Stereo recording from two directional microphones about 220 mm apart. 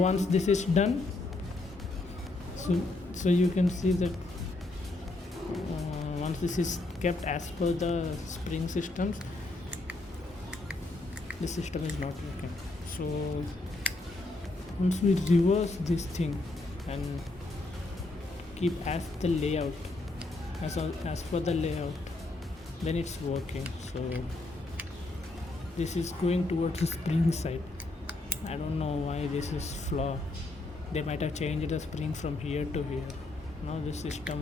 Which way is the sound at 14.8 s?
30° left (ahead or behind).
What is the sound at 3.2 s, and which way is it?
Speech, 30° left (ahead or behind).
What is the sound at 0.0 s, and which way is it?
Speech, 30° left (ahead or behind).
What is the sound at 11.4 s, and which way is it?
Speech, 30° left (ahead or behind).